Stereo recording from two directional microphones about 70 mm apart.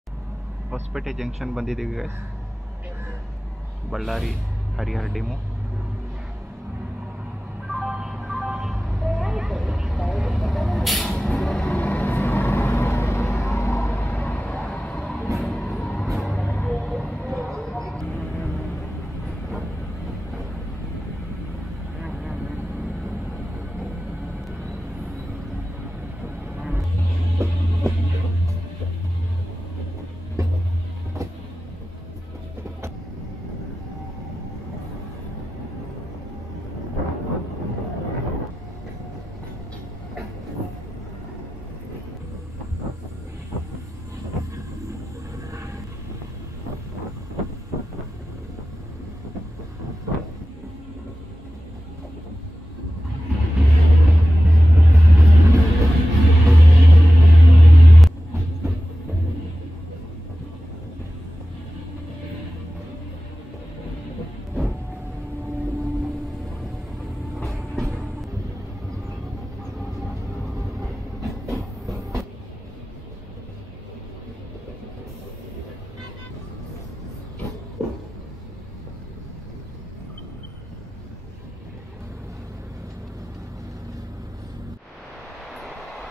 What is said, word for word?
Hosapete junction ಬಂದಿದ್ದೀವಿ guys. Ballari Harihara demo.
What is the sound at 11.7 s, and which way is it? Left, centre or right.
Vehicle, left.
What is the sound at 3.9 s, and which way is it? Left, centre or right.
Speech, centre.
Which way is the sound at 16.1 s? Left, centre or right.
Centre.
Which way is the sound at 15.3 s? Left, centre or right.
Centre.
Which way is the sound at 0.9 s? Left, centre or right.
Centre.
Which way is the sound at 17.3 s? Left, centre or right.
Centre.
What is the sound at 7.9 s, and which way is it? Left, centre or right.
Music, centre.